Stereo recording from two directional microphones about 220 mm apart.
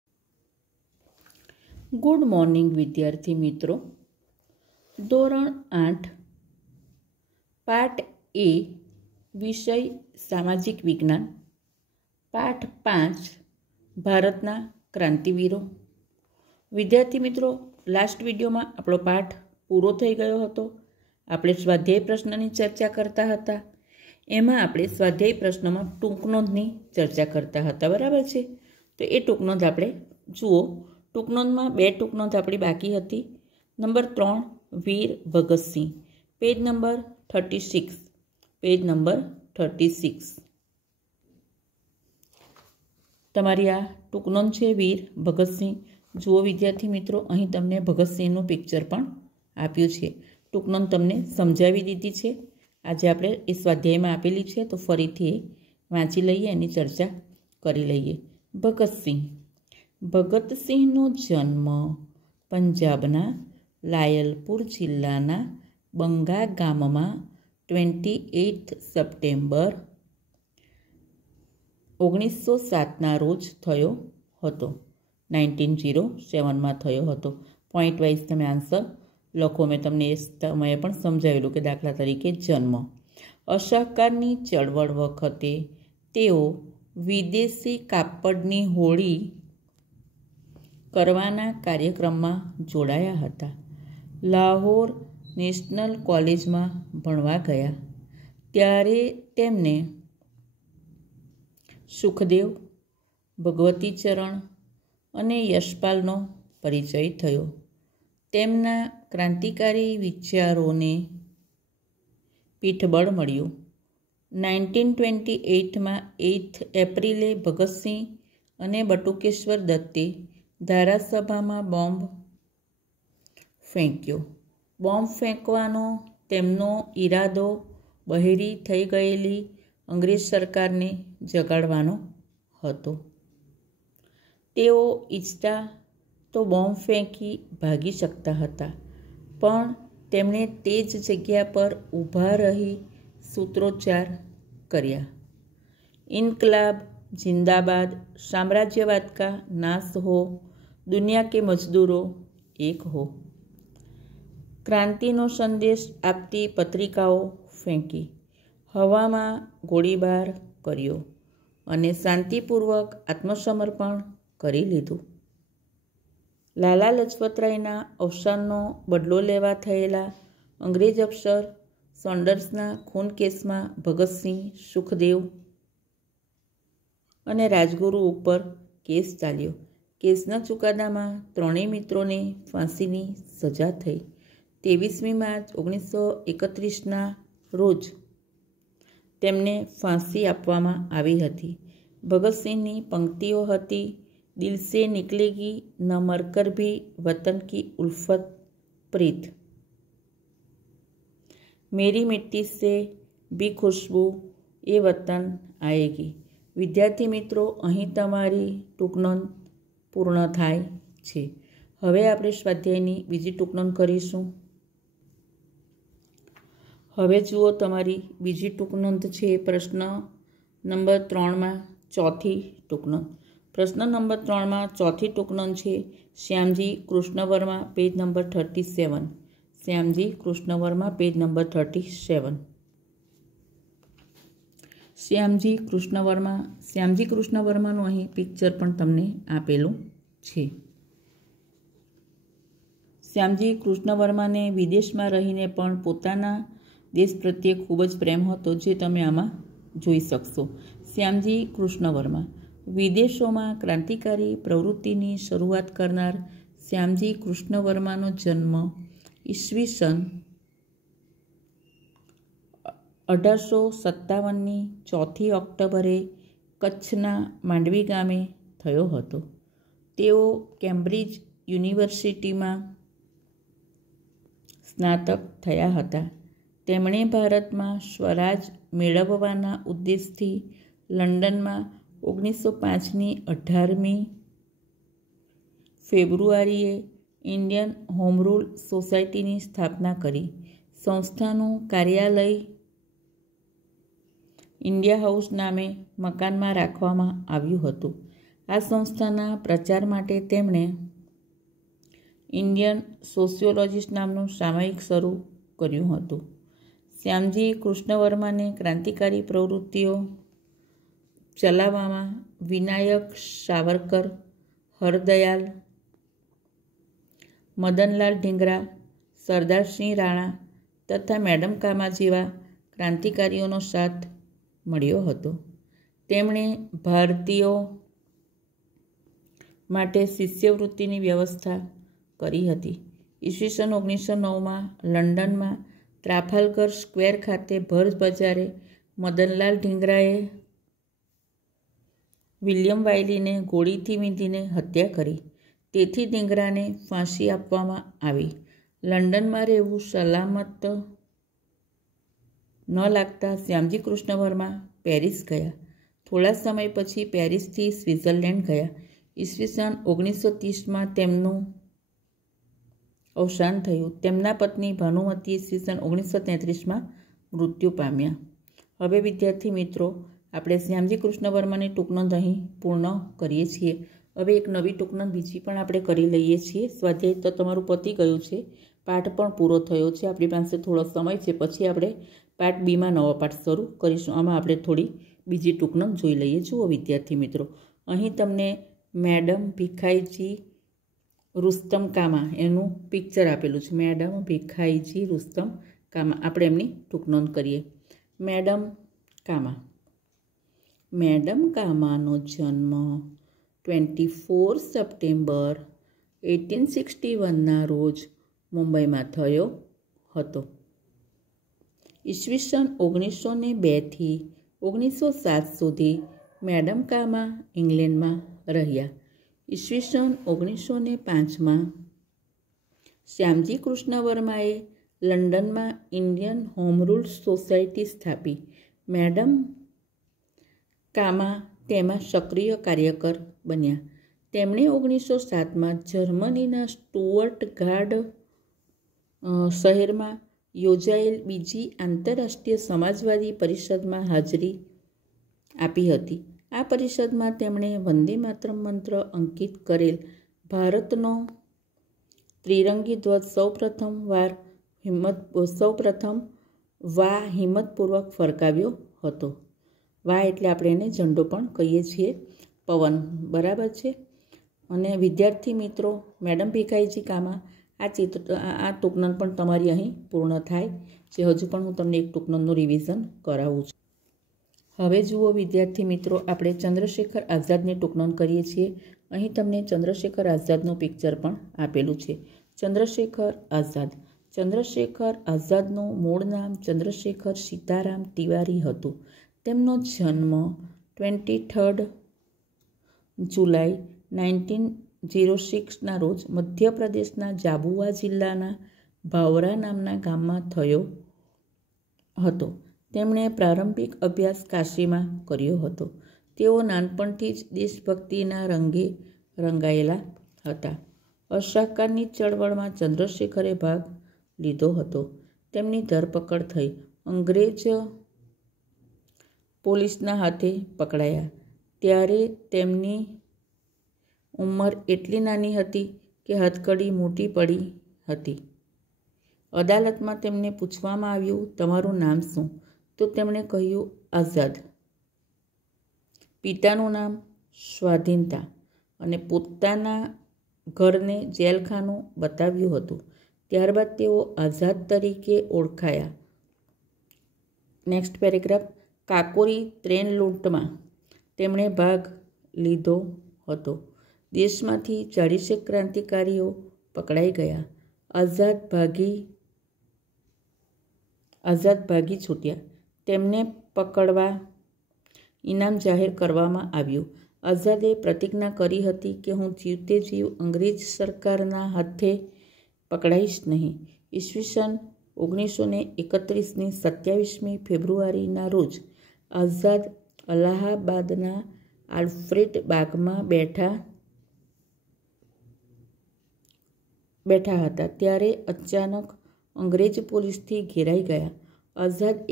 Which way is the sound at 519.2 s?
25° right (ahead or behind).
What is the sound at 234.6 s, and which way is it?
Speech, 30° right (ahead or behind).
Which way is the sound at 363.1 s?
25° right (ahead or behind).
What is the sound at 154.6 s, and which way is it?
A woman's voice, 25° right (ahead or behind).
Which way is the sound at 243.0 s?
30° right (ahead or behind).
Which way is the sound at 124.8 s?
30° right (ahead or behind).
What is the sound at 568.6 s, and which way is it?
Speech, 30° right (ahead or behind).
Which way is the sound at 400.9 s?
30° right (ahead or behind).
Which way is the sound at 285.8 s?
25° right (ahead or behind).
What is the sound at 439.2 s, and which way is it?
Speech, 30° right (ahead or behind).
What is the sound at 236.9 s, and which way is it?
A woman's voice, 30° right (ahead or behind).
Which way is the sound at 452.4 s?
30° right (ahead or behind).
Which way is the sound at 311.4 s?
30° right (ahead or behind).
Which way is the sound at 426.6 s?
30° right (ahead or behind).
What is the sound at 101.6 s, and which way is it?
Speech, 25° right (ahead or behind).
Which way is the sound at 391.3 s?
30° right (ahead or behind).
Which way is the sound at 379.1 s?
20° right (ahead or behind).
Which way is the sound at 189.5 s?
25° right (ahead or behind).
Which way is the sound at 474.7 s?
30° right (ahead or behind).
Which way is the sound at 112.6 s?
25° right (ahead or behind).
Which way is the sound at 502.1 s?
25° right (ahead or behind).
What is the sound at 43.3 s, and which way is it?
A woman's voice, 30° right (ahead or behind).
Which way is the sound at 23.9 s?
35° right (ahead or behind).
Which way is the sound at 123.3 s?
30° right (ahead or behind).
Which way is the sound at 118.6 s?
30° right (ahead or behind).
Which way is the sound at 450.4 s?
30° right (ahead or behind).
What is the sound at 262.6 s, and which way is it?
Speech, 30° right (ahead or behind).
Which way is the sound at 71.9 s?
25° right (ahead or behind).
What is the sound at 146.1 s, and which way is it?
Speech, 30° right (ahead or behind).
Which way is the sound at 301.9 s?
25° right (ahead or behind).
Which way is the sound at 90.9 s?
25° right (ahead or behind).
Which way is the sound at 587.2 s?
25° right (ahead or behind).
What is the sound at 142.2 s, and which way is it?
A woman's voice, 35° right (ahead or behind).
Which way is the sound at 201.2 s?
30° right (ahead or behind).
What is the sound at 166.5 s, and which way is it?
Speech, 25° right (ahead or behind).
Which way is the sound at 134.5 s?
25° right (ahead or behind).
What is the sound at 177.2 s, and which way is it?
Speech, 25° right (ahead or behind).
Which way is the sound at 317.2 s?
25° right (ahead or behind).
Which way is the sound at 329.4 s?
25° right (ahead or behind).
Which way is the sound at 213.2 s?
25° right (ahead or behind).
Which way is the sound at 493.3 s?
25° right (ahead or behind).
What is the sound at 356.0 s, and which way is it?
Speech, 30° right (ahead or behind).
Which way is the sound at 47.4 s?
30° right (ahead or behind).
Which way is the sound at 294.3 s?
25° right (ahead or behind).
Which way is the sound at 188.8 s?
25° right (ahead or behind).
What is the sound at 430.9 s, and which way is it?
Speech, 30° right (ahead or behind).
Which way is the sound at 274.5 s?
30° right (ahead or behind).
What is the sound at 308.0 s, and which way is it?
Speech, 30° right (ahead or behind).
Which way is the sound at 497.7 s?
25° right (ahead or behind).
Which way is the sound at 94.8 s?
25° right (ahead or behind).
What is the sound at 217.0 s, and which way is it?
Speech, 30° right (ahead or behind).